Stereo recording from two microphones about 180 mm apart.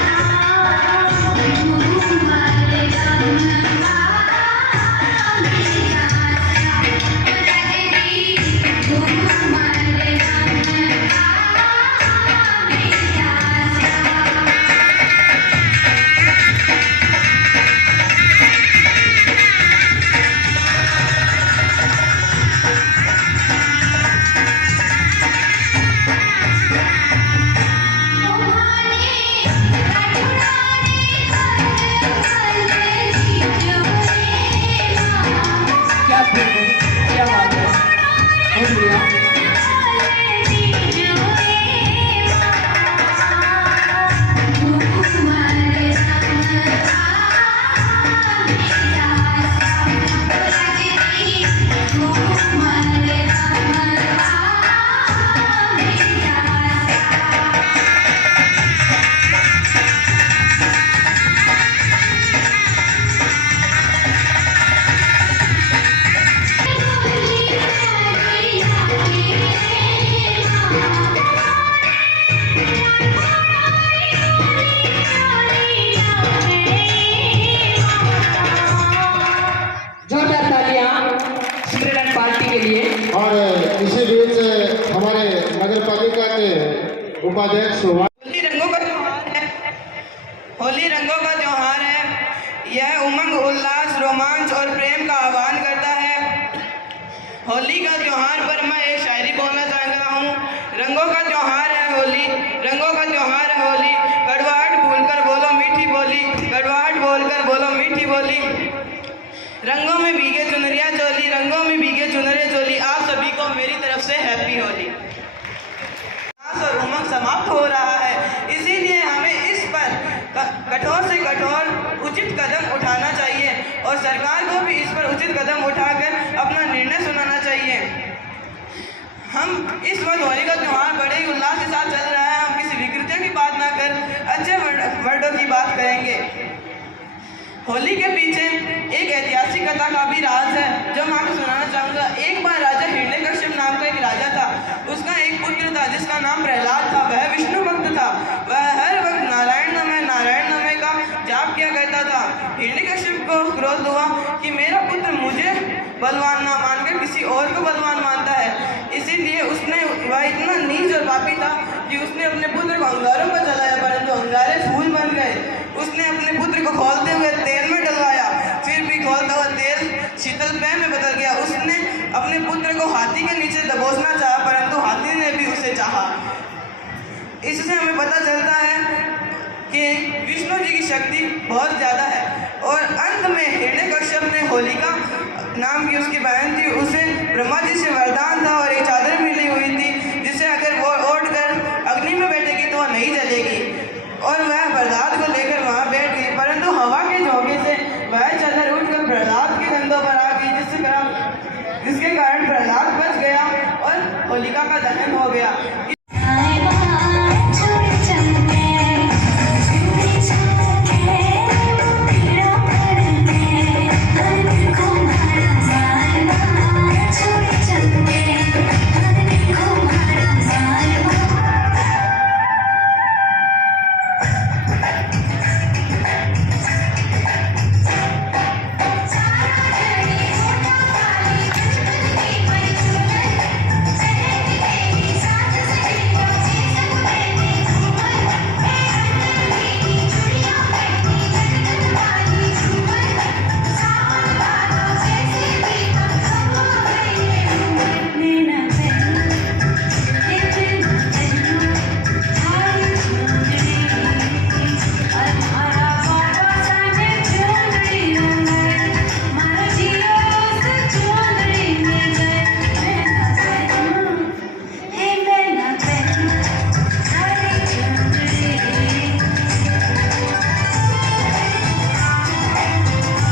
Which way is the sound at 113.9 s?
35° right (ahead or behind).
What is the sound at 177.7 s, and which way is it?
A man's voice, 45° right (ahead or behind).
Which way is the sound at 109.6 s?
40° right (ahead or behind).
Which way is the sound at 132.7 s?
45° right (ahead or behind).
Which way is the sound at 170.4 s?
50° right (ahead or behind).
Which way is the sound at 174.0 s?
45° right (ahead or behind).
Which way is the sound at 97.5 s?
45° right (ahead or behind).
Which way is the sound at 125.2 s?
40° right (ahead or behind).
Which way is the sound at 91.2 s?
45° right (ahead or behind).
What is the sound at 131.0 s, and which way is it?
A man's voice, 50° right (ahead or behind).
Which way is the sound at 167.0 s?
50° right (ahead or behind).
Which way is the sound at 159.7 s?
45° right (ahead or behind).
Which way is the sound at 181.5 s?
45° right (ahead or behind).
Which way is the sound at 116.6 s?
40° right (ahead or behind).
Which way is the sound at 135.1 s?
45° right (ahead or behind).